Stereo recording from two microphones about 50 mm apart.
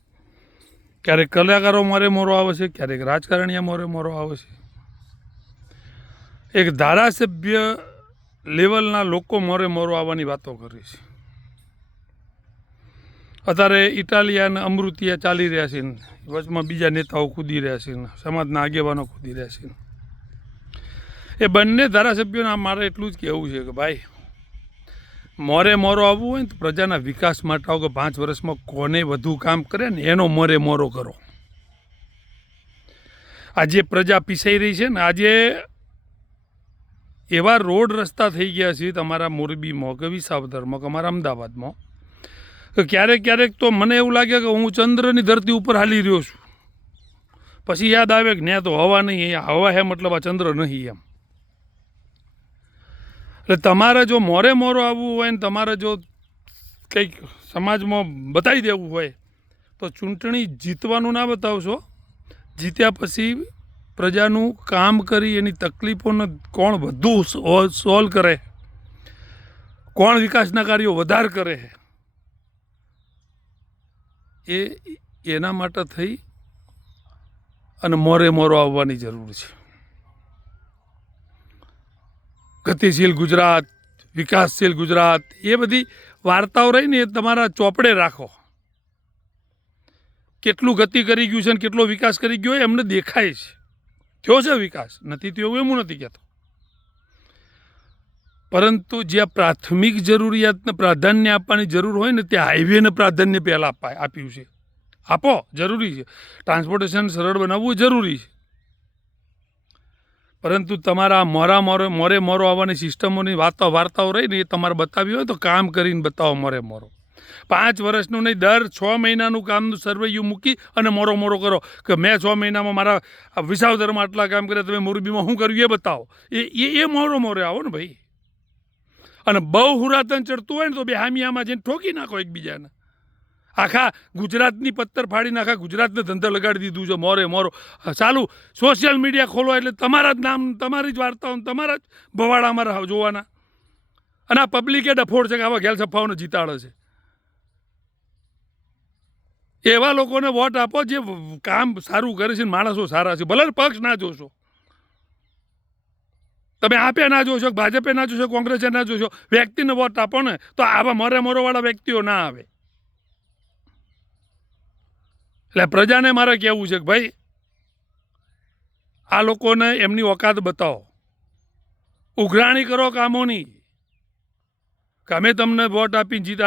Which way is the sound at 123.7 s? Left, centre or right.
Right.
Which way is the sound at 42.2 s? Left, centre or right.
Right.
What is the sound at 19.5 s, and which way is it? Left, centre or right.
Speech, right.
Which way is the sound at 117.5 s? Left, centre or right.
Centre.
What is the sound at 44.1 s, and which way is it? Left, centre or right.
Speech, right.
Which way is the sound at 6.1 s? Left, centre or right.
Centre.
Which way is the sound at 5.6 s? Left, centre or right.
Right.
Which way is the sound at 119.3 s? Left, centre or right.
Right.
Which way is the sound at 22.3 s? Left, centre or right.
Right.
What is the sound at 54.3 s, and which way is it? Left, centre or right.
Speech, right.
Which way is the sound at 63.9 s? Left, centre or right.
Right.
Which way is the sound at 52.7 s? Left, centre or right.
Right.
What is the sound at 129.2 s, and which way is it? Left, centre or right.
Speech, right.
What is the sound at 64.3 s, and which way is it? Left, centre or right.
Speech, right.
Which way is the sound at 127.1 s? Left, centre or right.
Right.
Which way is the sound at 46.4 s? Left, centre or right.
Right.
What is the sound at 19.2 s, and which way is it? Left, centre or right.
Speech, right.